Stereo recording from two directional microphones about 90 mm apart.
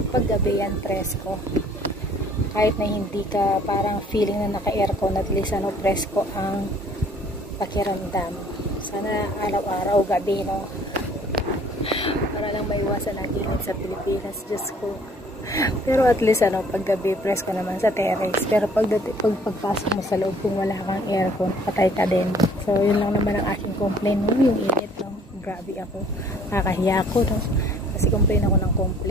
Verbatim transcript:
Paggabi yan, presko. Kahit na hindi ka parang feeling na naka-aircon, at least ano, presko ang pakiramdam. Sana araw-araw gabi, no? Para lang maiwasan ang init sa Pilipinas, Diyos ko. Pero at least ano, pag gabi, presko naman sa terrace. Pero pag, pag pagpasok mo sa loob, kung wala kang aircon, patay ka din. So yun lang naman ang aking complaint, no? Yung init, no? Grabe ako, kakahiya ako, no? Kasi complain ako ng complaint.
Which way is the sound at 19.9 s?
35° left (ahead or behind).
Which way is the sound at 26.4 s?
30° left (ahead or behind).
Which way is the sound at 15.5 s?
35° left (ahead or behind).